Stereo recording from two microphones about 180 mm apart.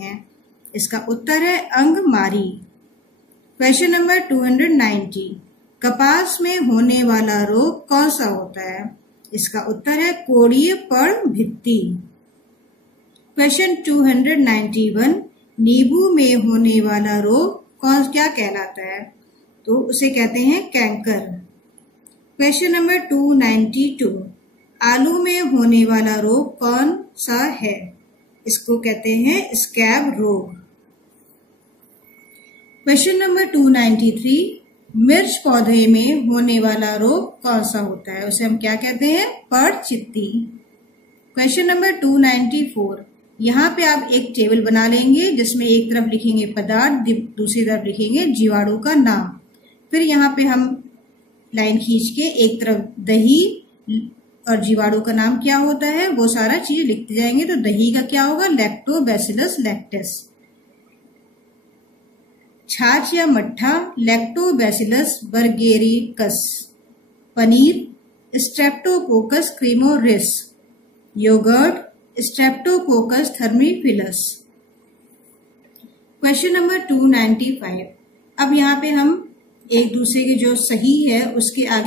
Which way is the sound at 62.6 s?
65° left (ahead or behind).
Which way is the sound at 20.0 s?
65° left (ahead or behind).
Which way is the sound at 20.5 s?
65° left (ahead or behind).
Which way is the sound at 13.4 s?
65° left (ahead or behind).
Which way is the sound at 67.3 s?
65° left (ahead or behind).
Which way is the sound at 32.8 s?
65° left (ahead or behind).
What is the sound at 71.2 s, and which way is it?
Speech, 65° left (ahead or behind).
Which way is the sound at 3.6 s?
65° left (ahead or behind).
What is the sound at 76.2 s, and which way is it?
A woman's voice, 60° left (ahead or behind).